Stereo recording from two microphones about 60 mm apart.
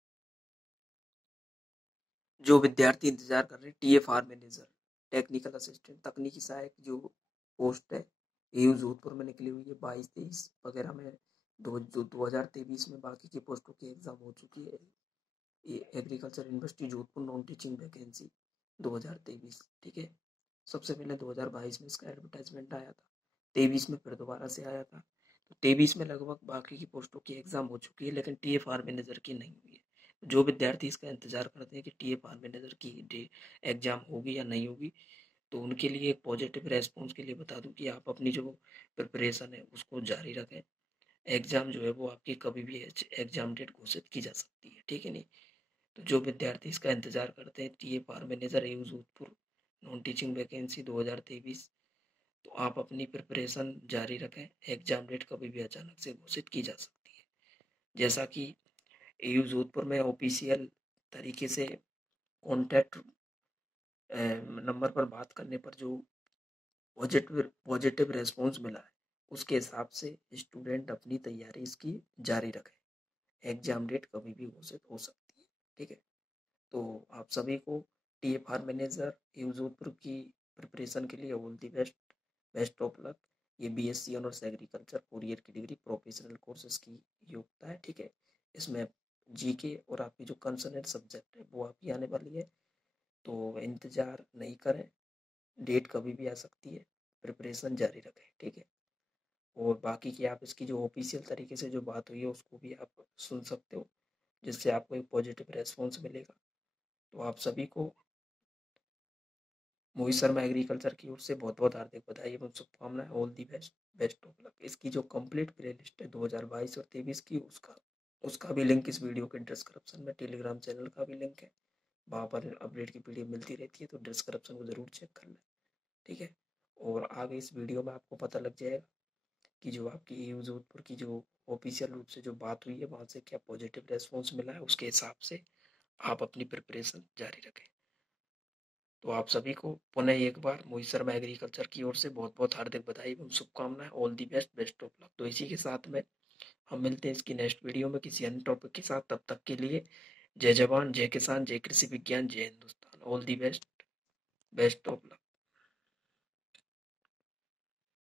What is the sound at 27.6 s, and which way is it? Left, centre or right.
Speech, left.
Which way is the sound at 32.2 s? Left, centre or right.
Centre.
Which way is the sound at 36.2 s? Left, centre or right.
Left.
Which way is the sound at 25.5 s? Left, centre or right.
Right.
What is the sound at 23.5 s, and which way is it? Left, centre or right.
Speech, centre.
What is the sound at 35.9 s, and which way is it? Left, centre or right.
Speech, centre.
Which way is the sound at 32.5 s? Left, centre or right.
Left.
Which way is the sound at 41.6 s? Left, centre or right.
Left.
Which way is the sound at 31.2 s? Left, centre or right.
Left.